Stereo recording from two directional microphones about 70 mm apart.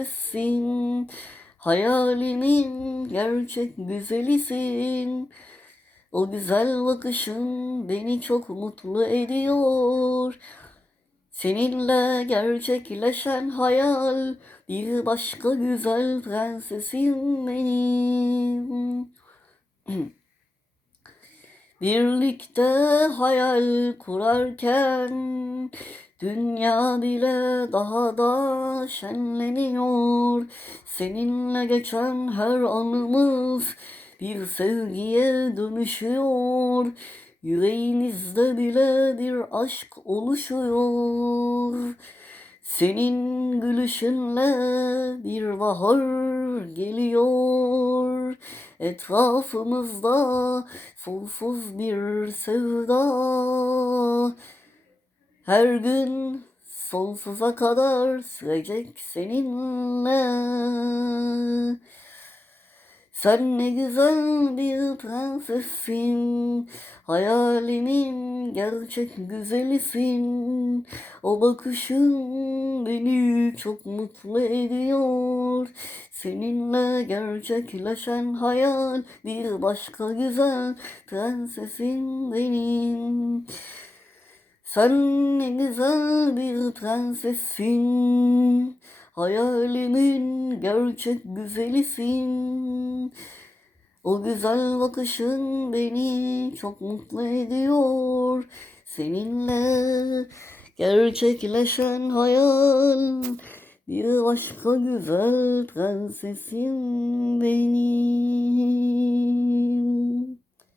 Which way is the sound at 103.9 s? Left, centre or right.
Left.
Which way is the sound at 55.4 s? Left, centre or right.
Left.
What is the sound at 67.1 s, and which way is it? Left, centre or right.
Speech, left.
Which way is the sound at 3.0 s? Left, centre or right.
Left.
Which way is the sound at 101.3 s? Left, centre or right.
Centre.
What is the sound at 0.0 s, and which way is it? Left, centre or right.
Speech, left.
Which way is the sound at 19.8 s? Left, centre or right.
Left.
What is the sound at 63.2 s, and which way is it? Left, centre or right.
Music, left.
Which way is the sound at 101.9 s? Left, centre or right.
Left.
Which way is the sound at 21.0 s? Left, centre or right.
Left.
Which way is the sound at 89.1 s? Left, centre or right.
Left.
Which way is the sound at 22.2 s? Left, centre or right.
Left.